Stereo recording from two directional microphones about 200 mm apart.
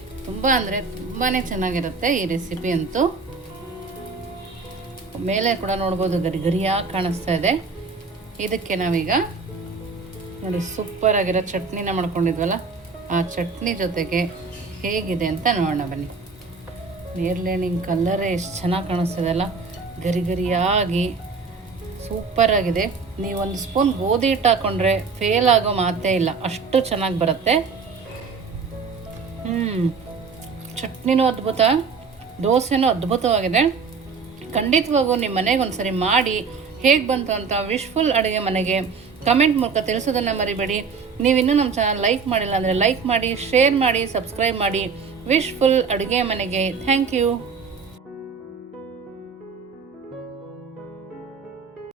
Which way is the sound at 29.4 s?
30° right (ahead or behind).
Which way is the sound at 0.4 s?
40° right (ahead or behind).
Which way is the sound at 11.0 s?
40° right (ahead or behind).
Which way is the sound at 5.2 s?
35° right (ahead or behind).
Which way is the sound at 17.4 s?
45° right (ahead or behind).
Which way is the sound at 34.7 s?
35° right (ahead or behind).